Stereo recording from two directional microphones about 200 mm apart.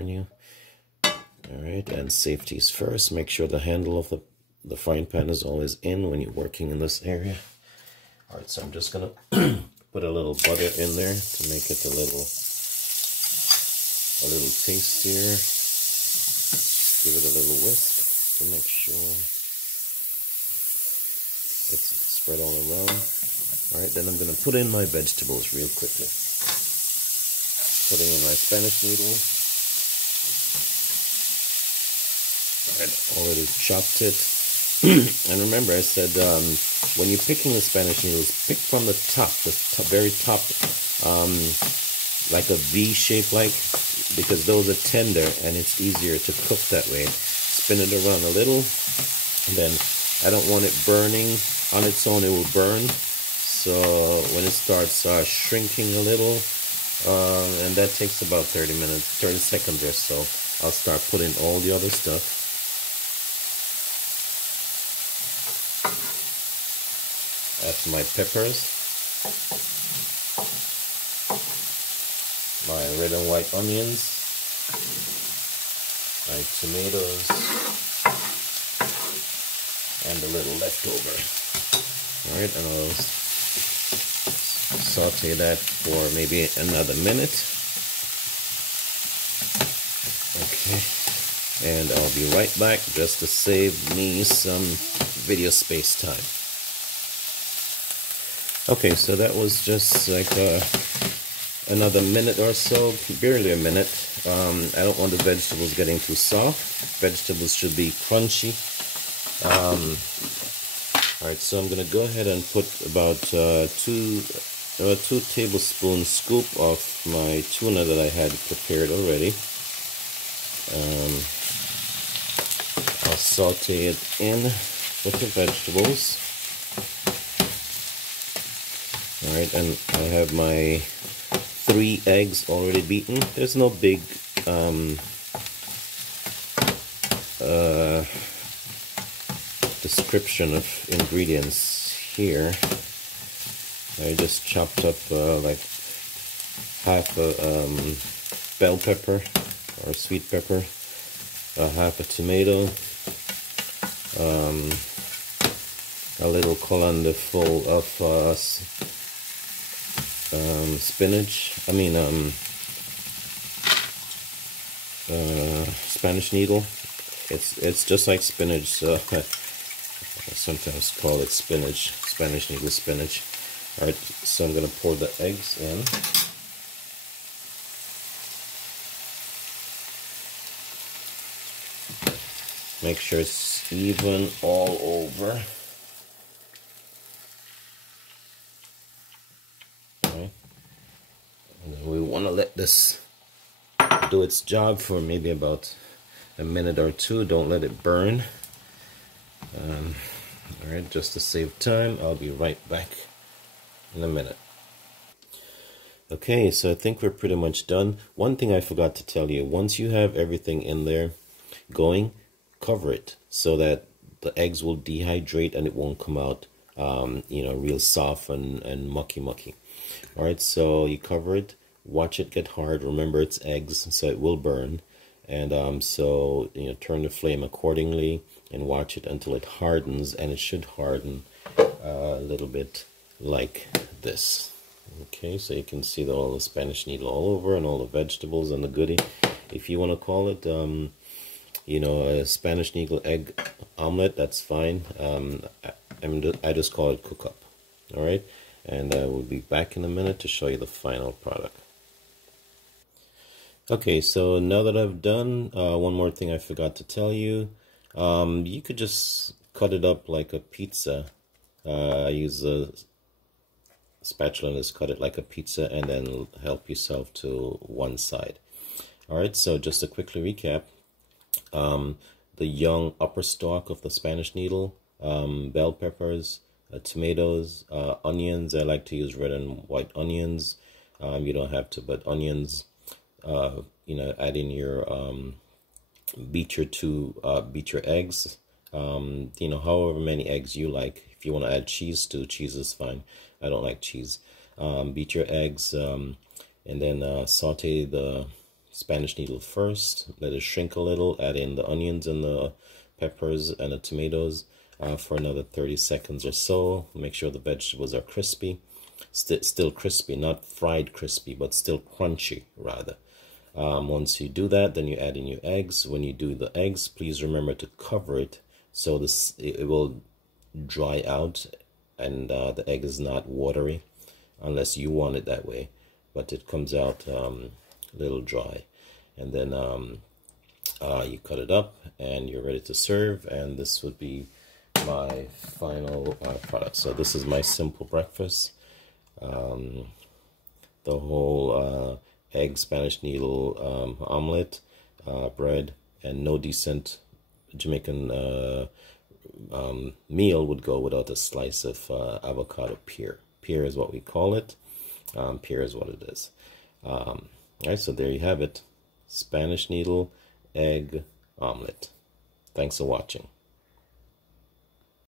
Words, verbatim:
All right, and safeties first. Make sure the handle of the, the frying pan is always in when you're working in this area. All right, so I'm just gonna put a little butter in there to make it a little, a little tastier. Give it a little whisk to make sure it's spread all around. All right, then I'm gonna put in my vegetables real quickly. Putting in my Spanish noodle. I already chopped it. And remember, I said um, when you're picking the Spanish noodles, pick from the top, the top, very top, um, like a V shape, like, because those are tender and it's easier to cook that way. Spin it around a little, and then I don't want it burning on its own; it will burn. So when it starts uh, shrinking a little, uh, and that takes about thirty minutes, thirty seconds or so, I'll start putting all the other stuff. That's my peppers, my red and white onions, my tomatoes, and a little leftover. Alright, and I'll saute that for maybe another minute. Okay, and I'll be right back just to save me some video space time. Okay, so that was just like uh, another minute or so, barely a minute. Um, I don't want the vegetables getting too soft. Vegetables should be crunchy. Um, Alright, so I'm going to go ahead and put about uh, two, uh, two tablespoon scoop of my tuna that I had prepared already. Um, I'll saute it in with the vegetables. Alright, and I have my three eggs already beaten. There's no big um, uh, description of ingredients here. I just chopped up uh, like half a um, bell pepper or sweet pepper, uh, half a tomato, um, a little colander full of uh, Um, spinach, I mean um, uh, Spanish needle. It's it's just like spinach, so I sometimes call it spinach, Spanish needle spinach. Alright, so I'm going to pour the eggs in. Make sure it's even all over. We want to let this do its job for maybe about a minute or two. Don't let it burn. Um, Alright, just to save time, I'll be right back in a minute. Okay, so I think we're pretty much done. One thing I forgot to tell you, once you have everything in there going, cover it so that the eggs will dehydrate and it won't come out um, you know, real soft and, and mucky mucky. Alright, so you cover it, watch it get hard. Remember, it's eggs, so it will burn. And um, so, you know, turn the flame accordingly and watch it until it hardens, and it should harden uh, a little bit like this. Okay, so you can see that all the Spanish needle all over and all the vegetables and the goodie. If you want to call it, um, you know, a Spanish needle egg omelet, that's fine. Um, I, I'm, I just call it cook up. All right, and I will be back in a minute to show you the final product. Okay, so now that I've done, uh, one more thing I forgot to tell you. Um, you could just cut it up like a pizza. Uh, I use a spatula and just cut it like a pizza, and then help yourself to one side. Alright, so just to quickly recap, um, the young upper stalk of the Spanish needle, um, bell peppers, uh, tomatoes, uh, onions. I like to use red and white onions. Um, you don't have to, but onions. Uh, you know, add in your um, beat your two uh, beat your eggs. Um, you know, however many eggs you like. If you want to add cheese to, cheese is fine. I don't like cheese. Um, beat your eggs, um, and then uh, saute the Spanish needle first. Let it shrink a little. Add in the onions and the peppers and the tomatoes uh, for another thirty seconds or so. Make sure the vegetables are crispy, St still crispy, not fried crispy, but still crunchy rather. Um, once you do that, then you add in your eggs. When you do the eggs, please remember to cover it so this it will dry out and uh, the egg is not watery, unless you want it that way, but it comes out um, a little dry. And then um, uh, you cut it up and you're ready to serve, and this would be my final uh, product. So this is my simple breakfast. Um, the whole uh, egg Spanish needle um, omelet, uh, bread, and no decent Jamaican uh, um, meal would go without a slice of uh, avocado pear. Pear is what we call it. Um, pear is what it is. Um, all right, so there you have it. Spanish needle egg omelet. Thanks for watching.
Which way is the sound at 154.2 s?
65° right (ahead or behind).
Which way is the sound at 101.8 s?
50° right (ahead or behind).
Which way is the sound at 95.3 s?
40° right (ahead or behind).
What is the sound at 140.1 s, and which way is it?
Stir, 45° right (ahead or behind).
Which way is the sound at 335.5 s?
30° right (ahead or behind).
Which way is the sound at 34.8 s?
40° right (ahead or behind).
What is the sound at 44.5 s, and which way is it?
Speech, 45° right (ahead or behind).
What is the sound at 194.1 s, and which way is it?
Speech, 35° right (ahead or behind).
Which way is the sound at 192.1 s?
45° right (ahead or behind).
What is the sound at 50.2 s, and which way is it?
Frying, 45° right (ahead or behind).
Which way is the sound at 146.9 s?
45° right (ahead or behind).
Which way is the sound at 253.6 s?
30° right (ahead or behind).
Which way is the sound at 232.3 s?
45° right (ahead or behind).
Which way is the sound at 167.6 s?
40° right (ahead or behind).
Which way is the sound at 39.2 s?
50° right (ahead or behind).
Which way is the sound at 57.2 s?
45° right (ahead or behind).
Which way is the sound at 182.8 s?
40° right (ahead or behind).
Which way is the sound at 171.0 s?
40° right (ahead or behind).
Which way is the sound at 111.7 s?
40° right (ahead or behind).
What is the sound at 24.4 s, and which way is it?
Speech, 55° right (ahead or behind).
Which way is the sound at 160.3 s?
45° right (ahead or behind).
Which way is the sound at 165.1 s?
45° right (ahead or behind).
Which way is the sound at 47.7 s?
45° right (ahead or behind).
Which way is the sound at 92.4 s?
45° right (ahead or behind).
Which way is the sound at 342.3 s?
35° right (ahead or behind).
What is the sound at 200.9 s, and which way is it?
Speech, 55° right (ahead or behind).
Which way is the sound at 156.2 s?
45° right (ahead or behind).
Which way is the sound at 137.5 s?
45° right (ahead or behind).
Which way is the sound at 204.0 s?
30° right (ahead or behind).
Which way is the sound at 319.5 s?
35° right (ahead or behind).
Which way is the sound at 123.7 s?
35° right (ahead or behind).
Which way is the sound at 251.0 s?
30° right (ahead or behind).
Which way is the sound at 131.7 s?
45° right (ahead or behind).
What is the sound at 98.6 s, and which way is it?
Speech, 40° right (ahead or behind).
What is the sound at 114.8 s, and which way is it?
Frying, 40° right (ahead or behind).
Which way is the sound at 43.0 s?
40° right (ahead or behind).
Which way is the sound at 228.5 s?
35° right (ahead or behind).